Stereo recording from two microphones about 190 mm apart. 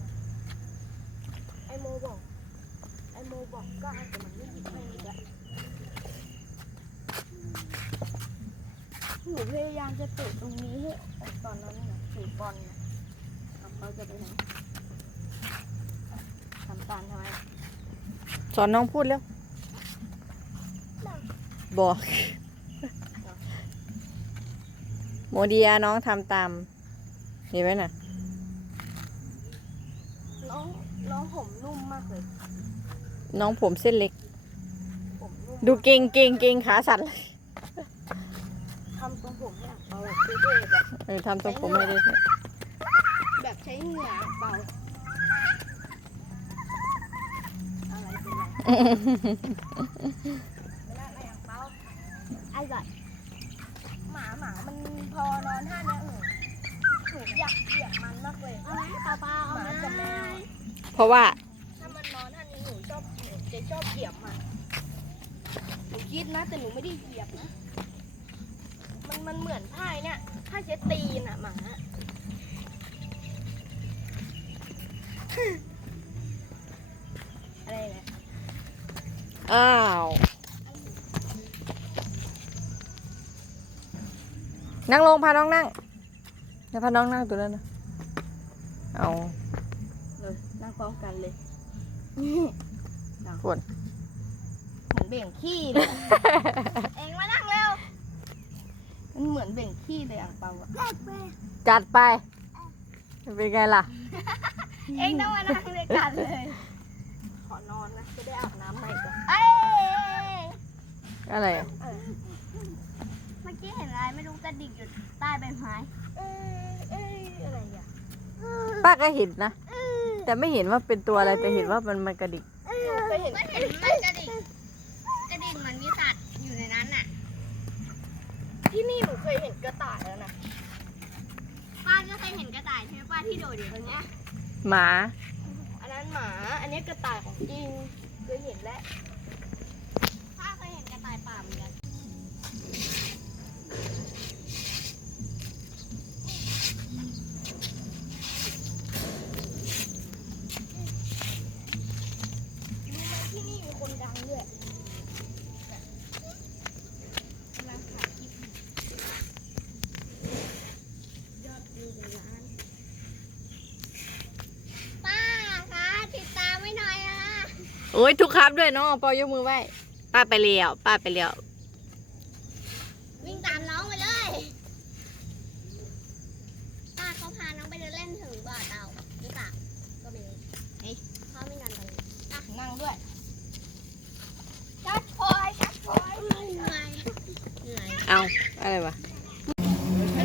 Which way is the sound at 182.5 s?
25° left (ahead or behind).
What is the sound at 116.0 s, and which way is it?
Hoot, 15° left (ahead or behind).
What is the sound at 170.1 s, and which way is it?
Speech, 5° left (ahead or behind).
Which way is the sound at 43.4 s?
40° left (ahead or behind).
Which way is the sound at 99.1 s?
30° left (ahead or behind).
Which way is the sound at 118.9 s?
20° right (ahead or behind).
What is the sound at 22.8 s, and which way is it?
Cricket, 20° right (ahead or behind).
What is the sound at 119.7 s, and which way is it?
Baby cry, centre (ahead or behind).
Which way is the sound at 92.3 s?
35° left (ahead or behind).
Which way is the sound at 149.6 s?
40° left (ahead or behind).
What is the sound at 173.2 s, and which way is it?
Children playing, centre (ahead or behind).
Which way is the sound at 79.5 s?
30° right (ahead or behind).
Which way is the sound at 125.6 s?
60° right (ahead or behind).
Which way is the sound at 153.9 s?
45° left (ahead or behind).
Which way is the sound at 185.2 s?
25° left (ahead or behind).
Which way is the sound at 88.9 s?
5° right (ahead or behind).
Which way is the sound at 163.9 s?
45° left (ahead or behind).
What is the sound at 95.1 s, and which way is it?
Speech, 35° left (ahead or behind).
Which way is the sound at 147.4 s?
30° left (ahead or behind).